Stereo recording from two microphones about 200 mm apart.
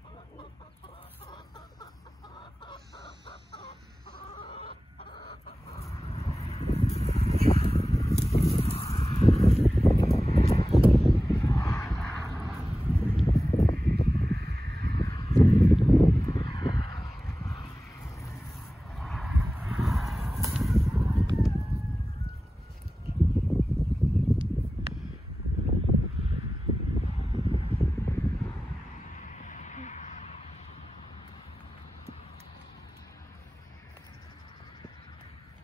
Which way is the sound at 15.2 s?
50° right (ahead or behind).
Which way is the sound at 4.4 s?
25° left (ahead or behind).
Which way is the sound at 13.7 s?
50° right (ahead or behind).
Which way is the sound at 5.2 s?
25° left (ahead or behind).